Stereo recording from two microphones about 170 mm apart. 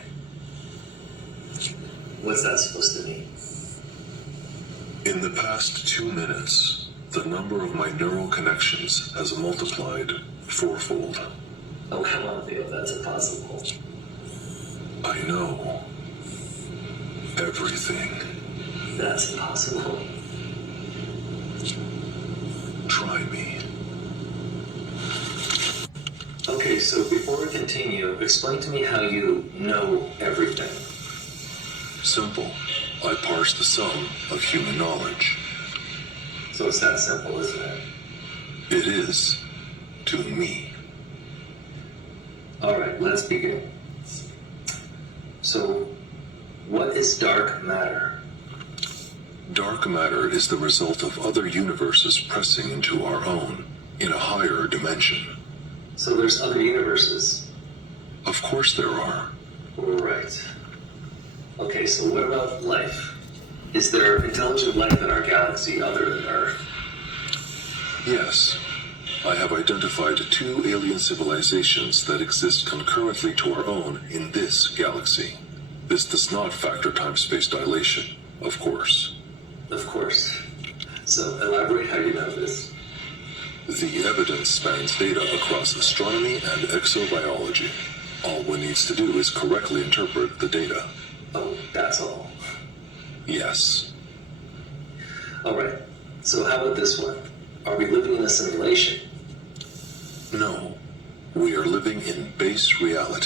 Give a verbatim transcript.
What's that supposed to mean? In the past two minutes, the number of my neural connections has multiplied fourfold. Oh, come on, Theo, that's impossible. I know. Everything. That's impossible. Try me. Okay, so before we continue, explain to me how you know everything. Simple. I parse the sum of human knowledge. So it's that simple, isn't it? It is. To me. Alright, let's begin. So, what is dark matter? Dark matter is the result of other universes pressing into our own, in a higher dimension. So there's other universes? Of course there are. Right. Okay, so what about life? Is there intelligent life in our galaxy other than Earth? Yes. I have identified two alien civilizations that exist concurrently to our own in this galaxy. This does not factor time-space dilation, of course. Of course. So, elaborate how you know this. The evidence spans data across astronomy and exobiology. All one needs to do is correctly interpret the data. Oh, that's all? Yes. Alright, so how about this one? Are we living in a simulation? No. We are living in base reality.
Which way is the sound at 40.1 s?
40° right (ahead or behind).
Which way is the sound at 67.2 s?
35° right (ahead or behind).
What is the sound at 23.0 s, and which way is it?
Music, 35° right (ahead or behind).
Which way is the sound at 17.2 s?
35° right (ahead or behind).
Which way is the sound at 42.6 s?
35° right (ahead or behind).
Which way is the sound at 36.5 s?
40° right (ahead or behind).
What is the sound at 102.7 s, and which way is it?
Speech, 35° right (ahead or behind).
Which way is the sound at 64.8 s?
35° right (ahead or behind).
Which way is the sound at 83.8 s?
40° right (ahead or behind).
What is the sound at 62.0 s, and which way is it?
A man's voice, 40° right (ahead or behind).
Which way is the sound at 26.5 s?
35° right (ahead or behind).